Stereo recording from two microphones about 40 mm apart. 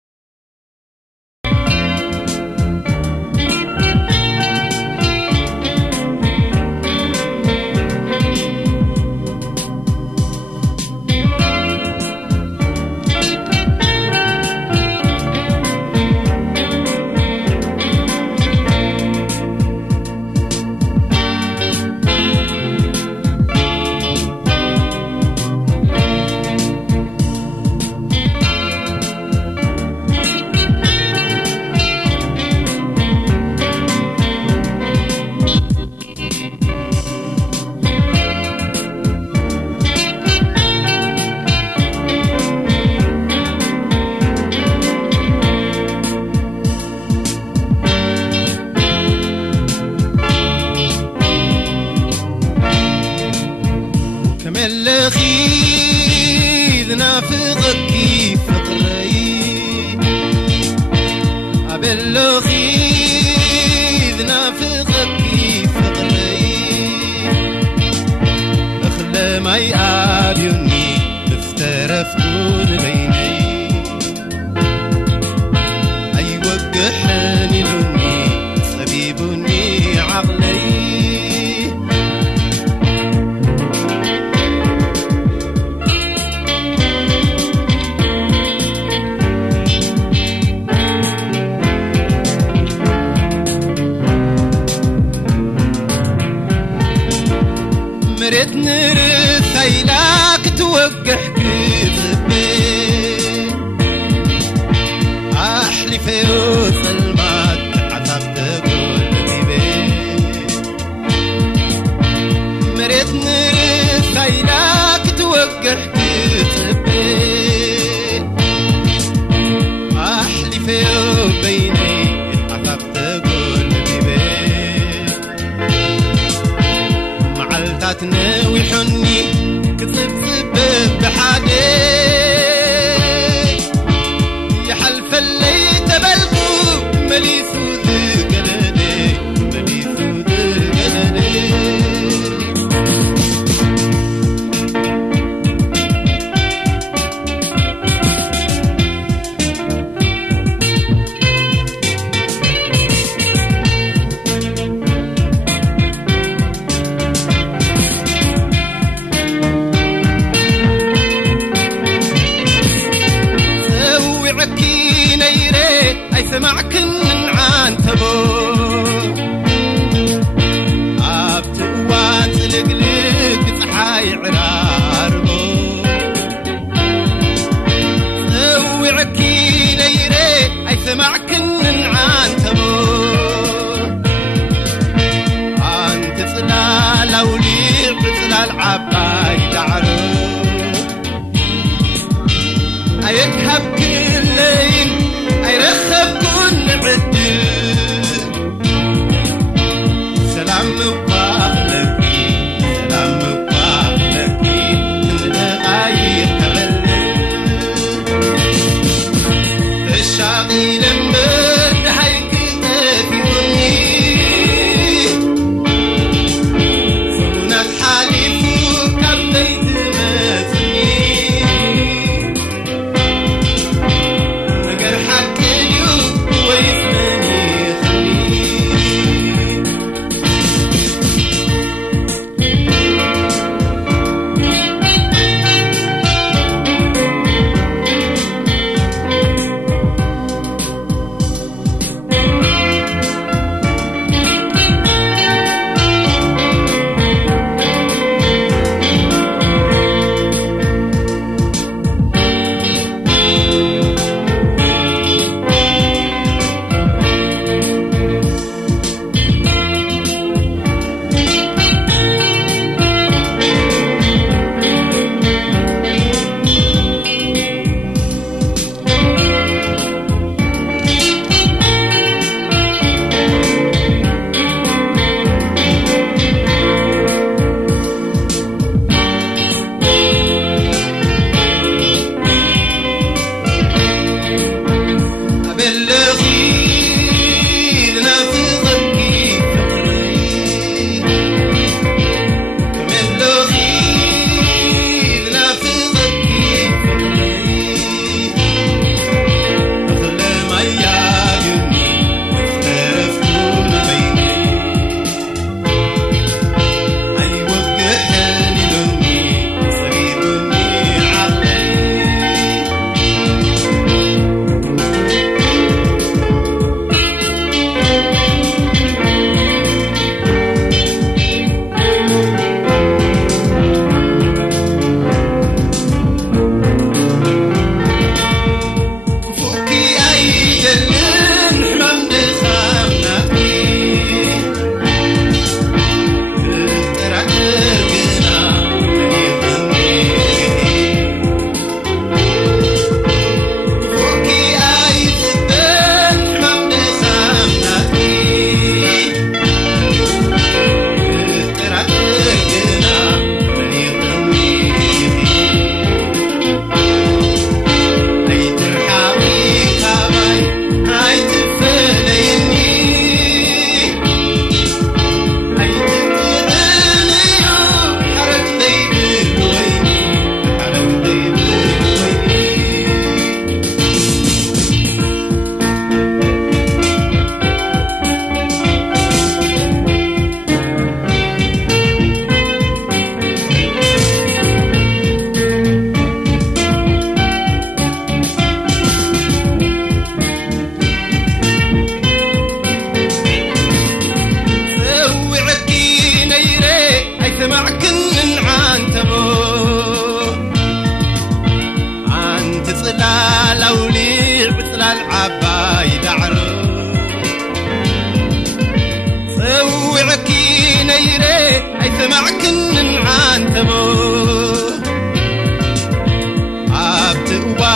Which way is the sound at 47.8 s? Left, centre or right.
Right.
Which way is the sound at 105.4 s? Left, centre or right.
Right.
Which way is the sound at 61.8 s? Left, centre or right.
Right.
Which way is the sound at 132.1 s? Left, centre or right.
Right.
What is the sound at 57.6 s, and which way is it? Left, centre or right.
Music, right.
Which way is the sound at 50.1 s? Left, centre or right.
Centre.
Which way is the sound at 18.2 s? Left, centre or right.
Right.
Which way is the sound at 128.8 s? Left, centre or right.
Centre.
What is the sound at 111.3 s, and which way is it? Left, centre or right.
Music, right.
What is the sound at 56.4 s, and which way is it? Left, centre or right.
Music, right.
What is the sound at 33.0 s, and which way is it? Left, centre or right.
Music, right.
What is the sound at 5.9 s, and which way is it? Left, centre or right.
Music, right.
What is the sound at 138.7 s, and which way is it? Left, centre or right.
Music, centre.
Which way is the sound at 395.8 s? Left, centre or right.
Centre.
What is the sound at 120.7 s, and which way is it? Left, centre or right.
Music, right.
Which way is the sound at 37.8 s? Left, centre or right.
Right.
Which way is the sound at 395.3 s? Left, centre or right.
Right.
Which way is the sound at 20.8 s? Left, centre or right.
Right.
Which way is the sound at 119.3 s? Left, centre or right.
Right.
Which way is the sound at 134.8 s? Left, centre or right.
Right.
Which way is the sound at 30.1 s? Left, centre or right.
Right.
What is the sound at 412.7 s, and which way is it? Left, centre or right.
Music, right.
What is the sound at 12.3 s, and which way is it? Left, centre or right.
Music, right.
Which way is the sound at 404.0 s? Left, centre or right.
Right.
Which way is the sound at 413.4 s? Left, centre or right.
Right.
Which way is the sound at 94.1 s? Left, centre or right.
Centre.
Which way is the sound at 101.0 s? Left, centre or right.
Right.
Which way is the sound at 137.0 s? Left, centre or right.
Right.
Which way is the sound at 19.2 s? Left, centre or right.
Right.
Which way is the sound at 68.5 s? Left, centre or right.
Right.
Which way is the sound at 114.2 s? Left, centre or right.
Right.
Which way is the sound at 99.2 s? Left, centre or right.
Right.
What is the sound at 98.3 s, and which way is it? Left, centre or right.
Music, right.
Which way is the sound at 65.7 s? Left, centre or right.
Centre.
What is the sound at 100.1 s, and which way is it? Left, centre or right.
Music, centre.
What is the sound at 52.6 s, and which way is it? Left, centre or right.
Music, right.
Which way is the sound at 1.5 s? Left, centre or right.
Right.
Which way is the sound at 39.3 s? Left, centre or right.
Centre.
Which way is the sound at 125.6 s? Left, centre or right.
Right.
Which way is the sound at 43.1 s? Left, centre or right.
Right.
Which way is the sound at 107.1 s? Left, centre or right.
Right.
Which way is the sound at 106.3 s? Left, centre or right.
Right.